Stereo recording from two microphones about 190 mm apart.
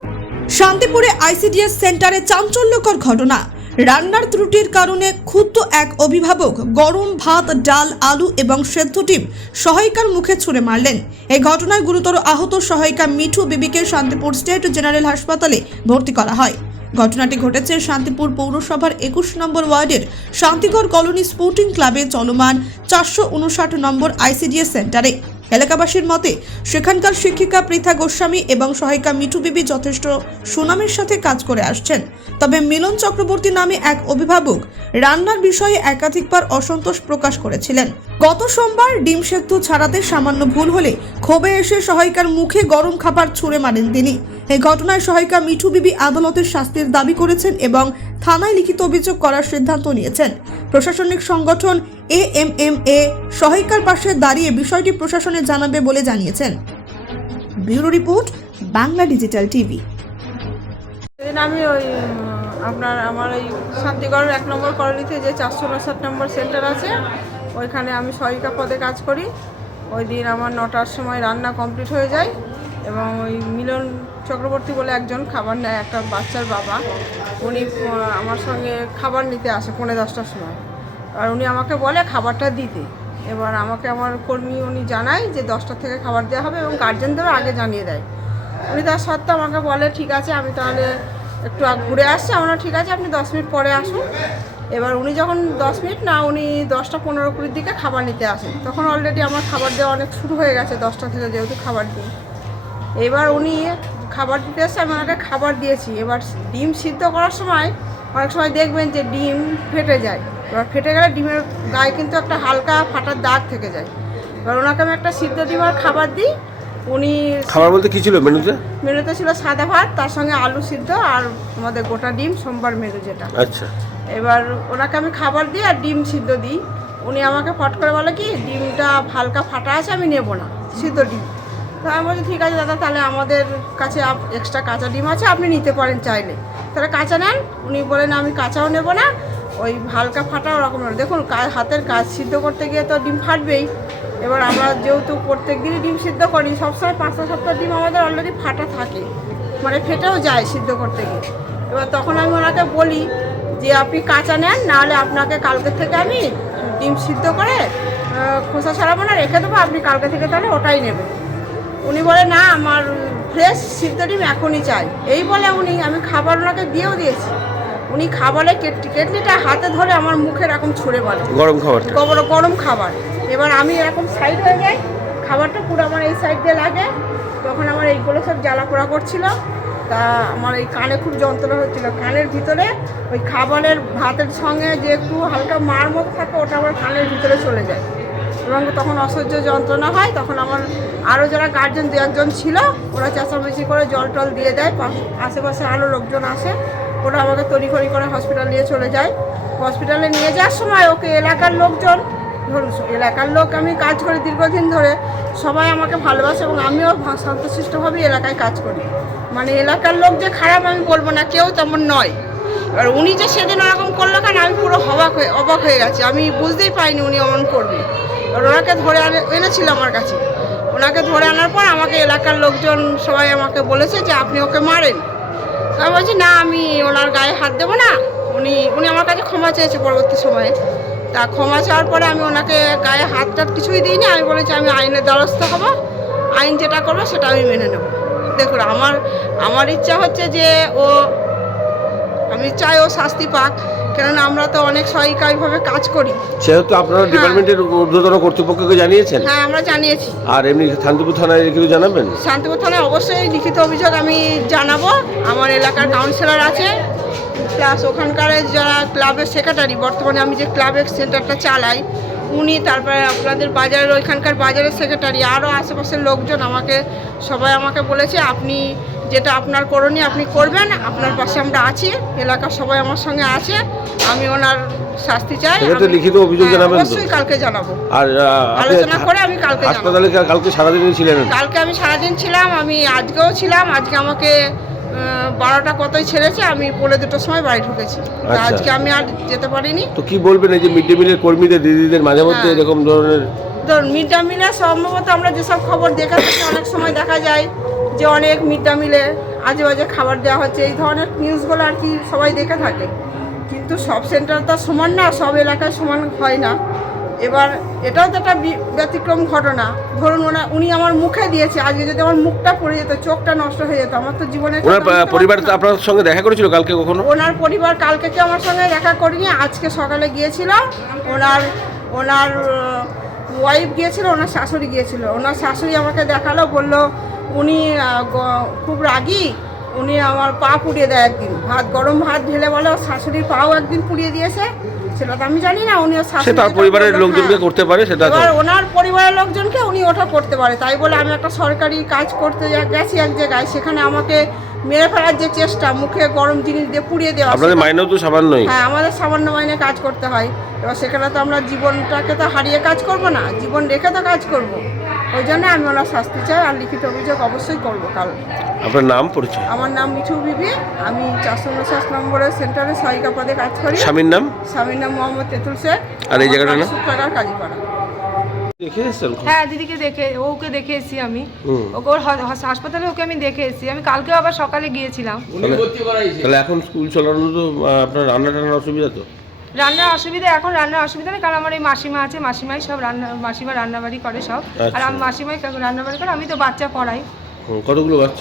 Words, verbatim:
শান্তিপুরে আইসিডিএস সেন্টারে চাঞ্চল্যকর ঘটনা। রান্নার ত্রুটির কারণে ক্ষুব্ধ এক অভিভাবক গরম ভাত, ডাল, আলু এবং সেদ্ধ ডিম সহায়িকার মুখে ছুঁড়ে মারলেন। এই ঘটনায় গুরুতর আহত সহায়িকা মিঠু বিবিকে শান্তিপুর স্টেট জেনারেল হাসপাতালে ভর্তি করা হয়। ঘটনাটি ঘটেছে শান্তিপুর পৌরসভার একুশ নম্বর ওয়ার্ডের শান্তিগড় কলোনি স্পোর্টিং ক্লাবে চলমান চারশো উনষাট নম্বর আইসিডিএস সেন্টারে। এলাকাবাসীর মতে সেখানকার শিক্ষিকা পৃথা গোস্বামী এবং সহায়িকা মিঠু বিবি যথেষ্ট সুনামের সাথে কাজ করে আসছেন। তবে মিলন চক্রবর্তী নামে এক অভিভাবক রান্নার বিষয়ে একাধিকবার অসন্তোষ প্রকাশ করেছিলেন। গত সোমবার ডিম সেদ্ধ ছাড়াতে সামান্য ভুল হলে ক্ষোভে এসে সহায়িকার মুখে গরম খাবার ছুঁড়ে মারেন তিনি। এই ঘটনায় সহায়িকা মিঠু বিবি আদালতের শাস্তির দাবি করেছেন এবং থানায় লিখিত অভিযোগ করার সিদ্ধান্ত নিয়েছেন। প্রশাসনিক সংগঠন এ এম এম এ সহায়িকার পাশে দাঁড়িয়ে বিষয়টি প্রশাসনে জানাবে বলে জানিয়েছেন। Bureau report, Bangla digital TV. আমি ওই আপনার আমার ওই শান্তিগড়ের এক নম্বর কলোনিতে যে চারশো উনষাট নম্বর সেন্টার আছে, ওইখানে আমি সহায়িকা পদে কাজ করি। ওই দিন আমার নটার সময় রান্না কমপ্লিট হয়ে যায় এবং ওই মিলন চক্রবর্তী বলে একজন খাবার নেয়, একটা বাচ্চার বাবা, উনি আমার সঙ্গে খাবার নিতে আসে পৌনে দশটার সময়। আর উনি আমাকে বলে খাবারটা দিতে। এবার আমাকে আমার কর্মী উনি জানায় যে দশটা থেকে খাবার দেওয়া হবে এবং গার্জেনদেরও আগে জানিয়ে দেয়। উনি তার সত্ত্বেও আমাকে বলে ঠিক আছে, আমি তাহলে একটু ঘুরে আসছি। আমরা ঠিক আছে, আপনি দশ মিনিট পরে আসুন। এবার উনি যখন দশ মিনিট না উনি দশটা পনেরো কুড়ির দিকে খাবার নিতে আসেন, তখন অলরেডি আমার খাবার দেওয়া অনেক শুরু হয়ে গেছে দশটা থেকে, যেহেতু খাবার দিই। এবার উনি খাবার দিতে এসে আমি ওনাকে খাবার দিয়েছি। এবার ডিম সিদ্ধ করার সময় অনেক সময় দেখবেন যে ডিম ফেটে যায়। এবার ফেটে গেলে ডিমের গায়ে কিন্তু একটা হালকা ফাটার দাগ থেকে যায়। এবার ওনাকে আমি একটা সিদ্ধ ডিম আর খাবার দিই। উনি খাবার বলতে কী ছিল মেনুতে? মেনুতে ছিল সাদা ভাত, তার সঙ্গে আলু সিদ্ধ আর আমাদের গোটা ডিম, সোমবার মেনু যেটা। আচ্ছা। এবার ওনাকে আমি খাবার দিই আর ডিম সিদ্ধ দিই। উনি আমাকে ফট করে বলে কি ডিমটা হালকা ফাটা আছে, আমি নেব না সিদ্ধ ডিম। তো আমি বলছি ঠিক আছে দাদা, তাহলে আমাদের কাছে এক্সট্রা কাঁচা ডিম আছে, আপনি নিতে পারেন চাইলে, তাহলে কাঁচা নেন। উনি বলেন আমি কাঁচাও নেব না, ওই হালকা ফাটা ওরকম। দেখুন হাতের কাজ সিদ্ধ করতে গিয়ে তো ডিম ফাটবেই। এবার আমরা যেহেতু প্রত্যেক দিনই ডিম সিদ্ধ করি, সবসময় পাঁচটা সপ্তাহ ডিম আমাদের অলরেডি ফাটা থাকে, মানে ফেটেও যায় সিদ্ধ করতে গিয়ে। এবার তখন আমি ওনাকে বলি যে আপনি কাঁচা নেন, নাহলে আপনাকে কালকে থেকে আমি ডিম সিদ্ধ করে খোসা ছাড়াবো না, রেখে দেবো, আপনি কালকে থেকে তাহলে ওটাই নেবেন। উনি বলে না, আমার ফ্রেশ সিদ্ধ ডিম এখনই চাই। এই বলে উনি, আমি খাবার ওনাকে দিয়েও দিয়েছি, উনি খাবারের কেটলিটা হাতে ধরে আমার মুখে এরকম ছুঁড়ে মারে, গরম খাবার গরম খাবার। এবার আমি এরকম সাইড হয়ে যাই, খাবারটা পুরো আমার এই সাইড দিয়ে লাগে। তখন আমার এইগুলো সব জ্বালা পোড়া করছিল, তা আমার এই কানে খুব যন্ত্রণা হচ্ছিলো। কানের ভিতরে ওই খাবারের ভাতের সঙ্গে যে একটু হালকা মার মতো থাকে, ওটা আমার কানের ভিতরে চলে যায় এবং তখন অসহ্য যন্ত্রণা হয়। তখন আমার আরও যারা গার্জেন দু একজন ছিল, ওরা চেঁচামেচি করে জল টল দিয়ে দেয়, আশেপাশে আরও লোকজন আসে, ওরা আমাকে তড়িঘড়ি করে হসপিটাল নিয়ে চলে যায়। হসপিটালে নিয়ে যাওয়ার সময় ওকে এলাকার লোকজন, ধরুন এলাকার লোক, আমি কাজ করি দীর্ঘদিন ধরে, সবাই আমাকে ভালোবাসে এবং আমিও শান্তশিষ্টভাবেই এলাকায় কাজ করি। মানে এলাকার লোক যে খারাপ আমি বলবো না, কেউ তেমন নয়। এবার উনি যে সেদিন ওরকম করলো কেন আমি পুরো অবাক হয়ে অবাক হয়ে গেছি, আমি বুঝতেই পারিনি উনি অমন করবে। এবার ওনাকে ধরে এনেছিল আমার কাছে, ওনাকে ধরে আনার পর আমাকে এলাকার লোকজন সবাই আমাকে বলেছে যে আপনি ওকে মারেন। আমি বলছি না, আমি ওনার গায়ে হাত দেবো না। উনি উনি আমার কাছে ক্ষমা চেয়েছে পরবর্তী সময়ে। তা ক্ষমা চাওয়ার পরে আমি ওনাকে গায়ে হাত টাত কিছুই দিইনি। আমি বলেছি আমি আইনের দ্বারস্থ হব, আইন যেটা করবে সেটা আমি মেনে নেব। দেখুন আমার আমার ইচ্ছা হচ্ছে যে ও, আমি চাই ও শাস্তি পাক, কেননা আমরা তো অনেক সহায়িকাভাবে কাজ করি। সেহেতু আপনারা ডিপার্টমেন্টের ঊর্ধ্বতন কর্তৃপক্ষকে জানিয়েছেন? হ্যাঁ, আমরা জানিয়েছি। আর এমনি শান্তিপুর থানায় কিছু জানাবেন? শান্তিপুর থানায় অবশ্যই লিখিত অভিযোগ আমি জানাবো। আমার এলাকার কাউন্সিলর আছে, প্লাস ওখানকার যারা ক্লাবের সেক্রেটারি, বর্তমানে আমি যে ক্লাবের সেন্টারটা চালাই উনি, তারপরে আপনাদের বাজারের ওইখানকার বাজারের সেক্রেটারি, আরও আশেপাশের লোকজন আমাকে সবাই আমাকে বলেছে আপনি যেটা আপনার করণীয় আপনি করবেন, আপনার পাশে আমরা আছি, এলাকার সবাই আমার সঙ্গে আছে। আমি ওনার শাস্তি চাই। লিখিত অভিযোগ জানাবেন? অবশ্যই কালকে জানাবো। আর আলোচনা করে আমি কালকে জানাবো। হাসপাতালে কালকে সারাদিন ছিলেন? কালকে আমি সারাদিন ছিলাম, আমি আজকেও ছিলাম। আজকে আমাকে বারোটা কতই ছেড়েছে, আমি পৌনে দুটোর সময় বাড়ি ঢুকেছি। আজকে আমি আর যেতে পারিনি। তো কি বলবেন এই যে মিড ডে মিলের কর্মীদের দিদিদের মাঝে মধ্যে এরকম ধরনের? ধরুন মিড ডে মিলে সম্ভবত আমরা যেসব খবর দেখে থাকি অনেক সময় দেখা যায় যে অনেক মিড ডে মিলে আজে বাজে খাবার দেওয়া হচ্ছে, এই ধরনের নিউজগুলো আর কি সবাই দেখে থাকে। কিন্তু সব সেন্টার তো সমান না, সব এলাকায় সমান হয় না। এবার এটাও তো একটা ব্যতিক্রম ঘটনা। ধরুন ওনা উনি আমার মুখে দিয়েছে, আজকে যদি আমার মুখটা পড়ে যেত, চোখটা নষ্ট হয়ে যেত, আমার তো জীবনে। ওনার পরিবার তো আপনার সঙ্গে দেখা করেছিল কালকে কখনো? ওনার পরিবার কালকে কেউ আমার সঙ্গে দেখা করিনি, আজকে সকালে গিয়েছিল। ওনার ওনার ওয়াইফ গিয়েছিল, ওনার শাশুড়ি গিয়েছিল। ওনার শাশুড়ি আমাকে দেখালো, বললো উনি খুব রাগী, উনি আমার পা পুড়িয়ে দেয় একদিন, ভাত গরম ভাত ঢেলে বলে ওর শাশুড়ির পাও একদিন পুড়িয়ে দিয়েছে। সেটা তো আমি জানি না, উনি ওর শাশুড়ি তার পরিবারের লোকজনকে করতে পারে, সেটা এবার ওনার পরিবারের লোকজনকে উনি ওটা করতে পারে। তাই বলে আমি একটা সরকারি কাজ করতে গেছি এক জায়গায়, সেখানে আমাকে মেরে ফেলার যে চেষ্টা, মুখে গরম জিনিস দিয়ে পুড়িয়ে দেওয়া। আপনাদের মাইনেও তো সামান্যই। হ্যাঁ, আমাদের সামান্য মাইনে কাজ করতে হয়। এবার সেখানে তো আমরা জীবনটাকে তো হারিয়ে কাজ করব না, জীবন রেখে তো কাজ করব। ওই জন্য আমি ওনার শাস্তি চাই, আর লিখিত অভিযোগ অবশ্যই করবো কাল। আপনার নাম পরিচয়? আমার নাম মিঠু বিবি, আমি চারশো উনষাট নম্বরের সেন্টারে সহায়িকা পদে কাজ করি। স্বামীর নাম? স্বামীর নাম মোহাম্মদ তেতুল শেখ। আর এই জায়গাটার নাম? সূত্রাগার কাজীপাড়া। হ্যাঁ, দিদিকে দেখে ওকে দেখে এসেছি আমি, ওকে ওর হাসপাতালে ওকে আমি দেখে এসেছি। আমি কালকেও আবার সকালে গিয়েছিলাম। তাহলে এখন স্কুল চালানো তো আপনার রান্না টান্নার অসুবিধা? তো রান্নার অসুবিধা এখন রান্নার অসুবিধা নেই, কারণ আমার এই মাসিমা আছে, মাসিমাই সব রান্না, মাসিমা রান্নাবাড়ি করে সব। আর আমি মাসিমাই রান্নাবাড়ি করে, আমি তো বাচ্চা পড়াই। কতগুলো বাচ্চা?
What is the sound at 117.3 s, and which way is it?
Speech, 15° right (ahead or behind).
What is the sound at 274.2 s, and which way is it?
Music, 5° left (ahead or behind).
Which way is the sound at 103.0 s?
Centre (ahead or behind).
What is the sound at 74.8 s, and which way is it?
A woman's voice, centre (ahead or behind).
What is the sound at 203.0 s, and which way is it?
A woman's voice, 5° left (ahead or behind).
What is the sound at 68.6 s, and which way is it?
A woman's voice, 5° left (ahead or behind).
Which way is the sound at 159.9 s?
10° left (ahead or behind).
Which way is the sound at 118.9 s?
Centre (ahead or behind).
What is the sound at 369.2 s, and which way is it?
A woman's voice, 10° left (ahead or behind).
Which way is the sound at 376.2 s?
50° left (ahead or behind).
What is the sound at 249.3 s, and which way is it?
A woman's voice, centre (ahead or behind).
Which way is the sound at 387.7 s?
50° left (ahead or behind).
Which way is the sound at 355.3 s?
10° left (ahead or behind).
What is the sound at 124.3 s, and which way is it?
A woman's voice, centre (ahead or behind).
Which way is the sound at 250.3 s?
15° left (ahead or behind).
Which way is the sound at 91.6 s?
Centre (ahead or behind).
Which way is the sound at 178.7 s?
5° left (ahead or behind).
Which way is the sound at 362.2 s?
10° left (ahead or behind).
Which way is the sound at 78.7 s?
5° right (ahead or behind).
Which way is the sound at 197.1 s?
5° left (ahead or behind).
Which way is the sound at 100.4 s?
5° right (ahead or behind).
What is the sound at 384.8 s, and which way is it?
A woman's voice, 5° left (ahead or behind).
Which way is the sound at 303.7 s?
5° left (ahead or behind).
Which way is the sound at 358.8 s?
5° left (ahead or behind).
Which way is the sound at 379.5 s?
5° left (ahead or behind).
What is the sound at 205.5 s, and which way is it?
A woman's voice, 5° right (ahead or behind).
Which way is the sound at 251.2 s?
15° left (ahead or behind).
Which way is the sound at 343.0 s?
5° left (ahead or behind).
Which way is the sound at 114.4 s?
5° right (ahead or behind).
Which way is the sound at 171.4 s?
15° right (ahead or behind).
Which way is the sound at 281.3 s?
Centre (ahead or behind).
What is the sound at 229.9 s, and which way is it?
Speech, 10° left (ahead or behind).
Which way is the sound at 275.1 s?
5° left (ahead or behind).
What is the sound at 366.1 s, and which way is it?
Speech, centre (ahead or behind).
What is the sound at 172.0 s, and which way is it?
A woman's voice, centre (ahead or behind).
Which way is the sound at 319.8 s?
5° left (ahead or behind).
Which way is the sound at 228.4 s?
5° left (ahead or behind).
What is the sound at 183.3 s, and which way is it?
Speech, 10° left (ahead or behind).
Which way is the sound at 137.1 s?
Centre (ahead or behind).